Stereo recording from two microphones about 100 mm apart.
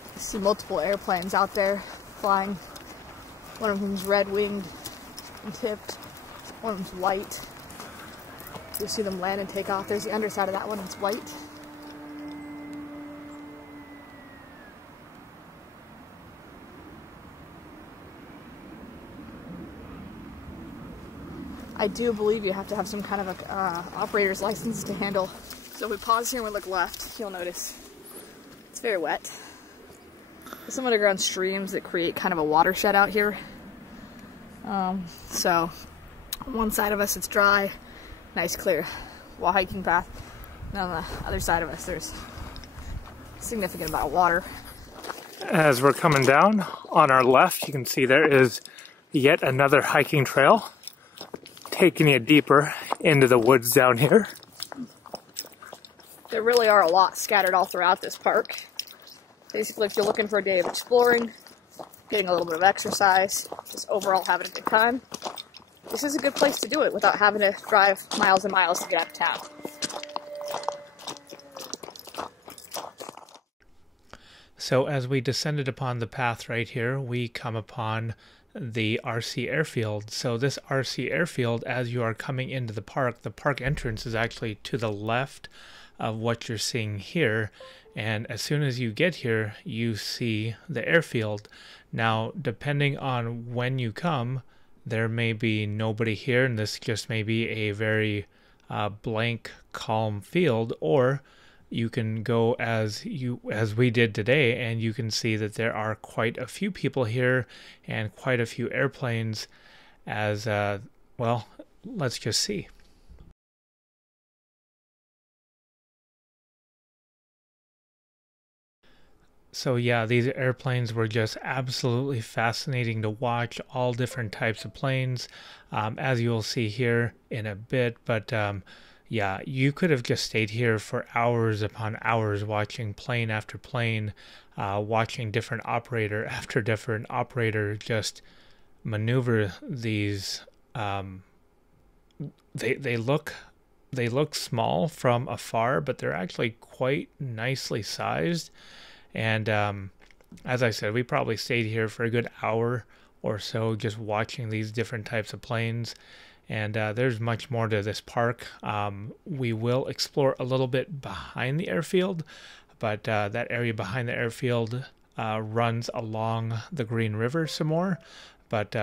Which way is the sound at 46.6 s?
20° left (ahead or behind).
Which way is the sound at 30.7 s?
35° left (ahead or behind).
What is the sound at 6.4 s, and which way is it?
Run, 35° left (ahead or behind).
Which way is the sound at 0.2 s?
35° left (ahead or behind).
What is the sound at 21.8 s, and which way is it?
Speech, 35° left (ahead or behind).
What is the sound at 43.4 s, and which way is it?
Walk, 35° left (ahead or behind).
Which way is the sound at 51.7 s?
20° left (ahead or behind).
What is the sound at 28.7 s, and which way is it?
Speech, 30° left (ahead or behind).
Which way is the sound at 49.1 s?
20° left (ahead or behind).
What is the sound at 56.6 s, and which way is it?
Speech, 30° left (ahead or behind).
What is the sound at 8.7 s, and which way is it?
Speech, 30° left (ahead or behind).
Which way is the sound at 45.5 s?
Centre (ahead or behind).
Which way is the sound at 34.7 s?
35° left (ahead or behind).